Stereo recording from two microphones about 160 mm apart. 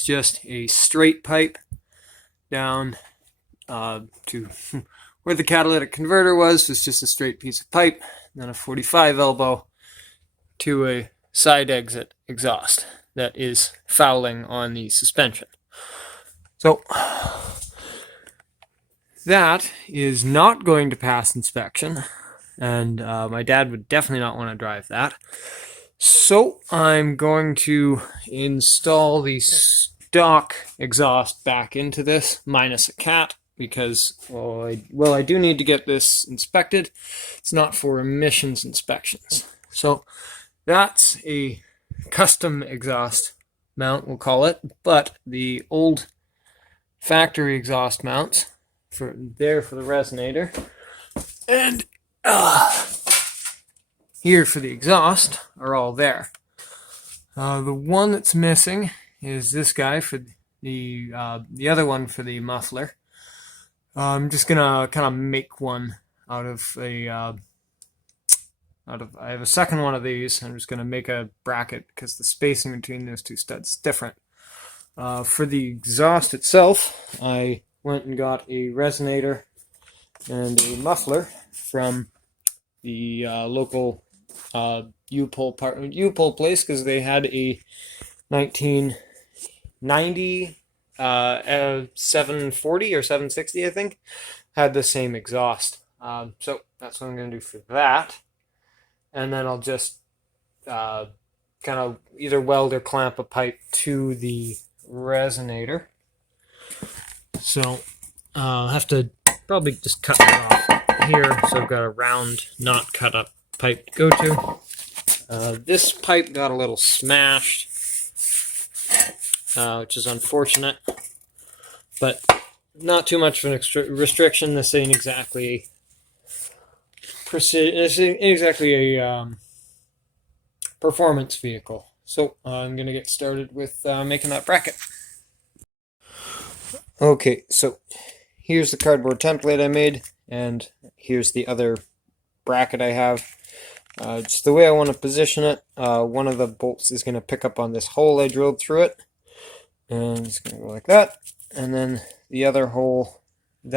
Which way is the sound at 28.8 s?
25° left (ahead or behind).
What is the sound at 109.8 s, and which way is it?
Speech, 25° left (ahead or behind).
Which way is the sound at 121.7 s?
40° left (ahead or behind).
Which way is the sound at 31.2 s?
50° left (ahead or behind).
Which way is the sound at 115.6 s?
50° left (ahead or behind).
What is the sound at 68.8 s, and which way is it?
Speech, 15° left (ahead or behind).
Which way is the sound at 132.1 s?
40° left (ahead or behind).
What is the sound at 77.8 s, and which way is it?
Speech, 20° left (ahead or behind).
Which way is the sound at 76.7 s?
55° left (ahead or behind).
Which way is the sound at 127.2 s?
40° left (ahead or behind).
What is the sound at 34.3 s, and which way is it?
Speech, 15° left (ahead or behind).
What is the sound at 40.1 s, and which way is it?
Speech, 15° left (ahead or behind).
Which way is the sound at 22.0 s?
15° right (ahead or behind).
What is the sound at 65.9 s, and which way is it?
Speech, 15° left (ahead or behind).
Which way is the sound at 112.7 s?
45° left (ahead or behind).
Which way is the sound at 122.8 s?
40° left (ahead or behind).